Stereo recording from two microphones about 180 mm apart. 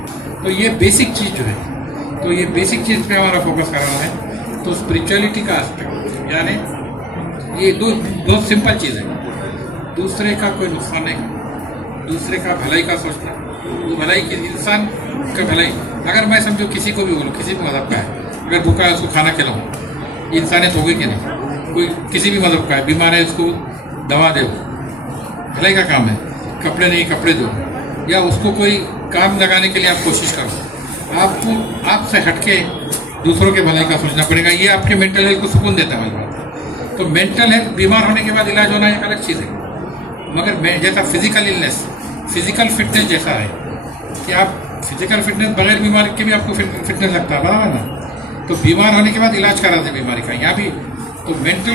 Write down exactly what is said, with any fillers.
तो ये बेसिक चीज़ जो है, तो ये बेसिक चीज़ पे हमारा फोकस कराना है। तो स्पिरिचुअलिटी का एस्पेक्ट, यानी ये दो बहुत सिंपल चीज़ है। दूसरे का कोई नुकसान नहीं, दूसरे का भलाई का सोचना, वो भलाई की इंसान का भलाई। अगर मैं समझो किसी को भी बोलूँ, किसी भी मजहब का है, अगर भूखा है उसको खाना खिलाऊँ, इंसानियत होगी कि नहीं? कोई किसी भी मजहब का है, बीमार है उसको दवा दो, भलाई का काम है। कपड़े नहीं कपड़े दो, या उसको कोई काम लगाने के लिए आप कोशिश करो। आपको आपसे हटके दूसरों के भलाई का सोचना पड़ेगा। ये आपके मेंटल हेल्थ को सुकून देता है। बात तो मेंटल हेल्थ, बीमार होने के बाद इलाज होना एक अलग चीज़ है, मगर जैसा फिजिकल इलनेस, फिजिकल फिटनेस जैसा है कि आप फिजिकल फिटनेस बगैर बीमारी के भी आपको फिटनेस लगता है, बराबर ना? तो बीमार होने के बाद इलाज कराते हैं बीमारी का, यहाँ भी। तो मेंटल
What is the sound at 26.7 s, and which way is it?
A man's voice, 75° left (ahead or behind).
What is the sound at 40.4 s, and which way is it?
A man's voice, 65° left (ahead or behind).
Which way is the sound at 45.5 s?
80° left.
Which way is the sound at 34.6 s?
70° left (ahead or behind).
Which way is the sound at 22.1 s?
65° left (ahead or behind).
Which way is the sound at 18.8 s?
70° left (ahead or behind).